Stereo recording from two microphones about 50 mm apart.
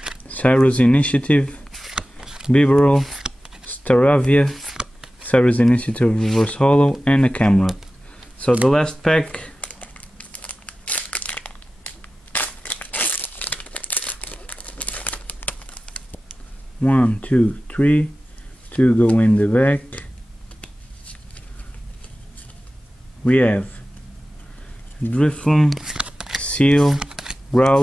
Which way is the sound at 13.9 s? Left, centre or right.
Left.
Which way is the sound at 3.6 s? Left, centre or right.
Left.